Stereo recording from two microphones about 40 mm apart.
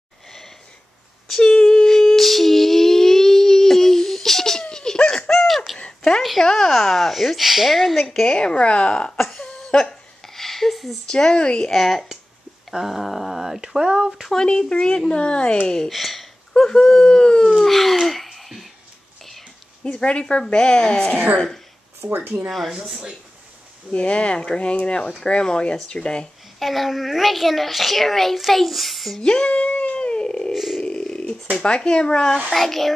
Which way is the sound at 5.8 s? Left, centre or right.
Left.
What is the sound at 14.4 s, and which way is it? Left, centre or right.
A woman's voice, left.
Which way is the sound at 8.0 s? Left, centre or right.
Centre.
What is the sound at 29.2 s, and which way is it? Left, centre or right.
Wail, left.